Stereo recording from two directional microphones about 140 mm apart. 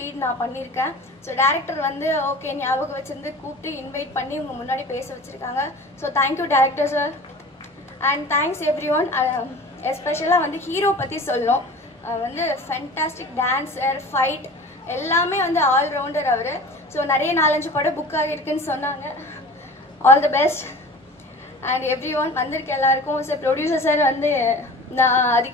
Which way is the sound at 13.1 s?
15° left (ahead or behind).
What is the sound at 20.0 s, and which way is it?
A woman's voice, 15° left (ahead or behind).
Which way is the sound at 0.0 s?
15° left (ahead or behind).